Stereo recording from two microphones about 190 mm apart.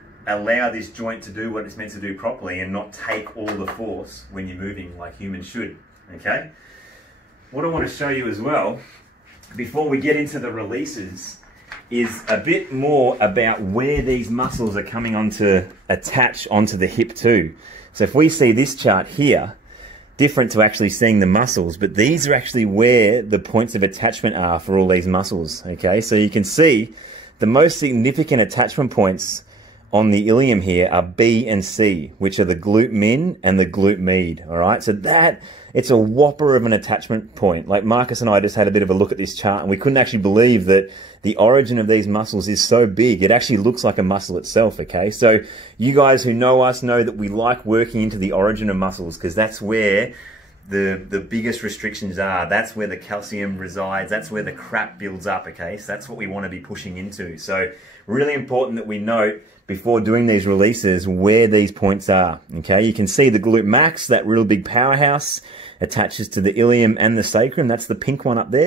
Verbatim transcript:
allow this joint to do what it's meant to do properly and not take all the force when you're moving like humans should, okay? What I want to show you as well, before we get into the releases, is a bit more about where these muscles are coming on to attach onto the hip too. So if we see this chart here, different to actually seeing the muscles, but these are actually where the points of attachment are for all these muscles, okay? So you can see the most significant attachment points on the ilium here are B and C, which are the glute min and the glute med, all right? So that, it's a whopper of an attachment point. Like Marcus and I just had a bit of a look at this chart and we couldn't actually believe that the origin of these muscles is so big. It actually looks like a muscle itself, okay? So you guys who know us know that we like working into the origin of muscles because that's where the, the biggest restrictions are. That's where the calcium resides. That's where the crap builds up, okay? So that's what we want to be pushing into. So really important that we note before doing these releases where these points are, okay? You can see the glute max, that real big powerhouse, attaches to the ilium and the sacrum. That's the pink one up there.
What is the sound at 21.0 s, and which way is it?
Speech, 40° right (ahead or behind).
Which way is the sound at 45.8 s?
25° right (ahead or behind).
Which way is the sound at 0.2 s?
5° left (ahead or behind).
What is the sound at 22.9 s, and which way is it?
Speech, 30° right (ahead or behind).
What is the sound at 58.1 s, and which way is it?
Speech, centre (ahead or behind).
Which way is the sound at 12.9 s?
15° right (ahead or behind).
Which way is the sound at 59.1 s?
10° right (ahead or behind).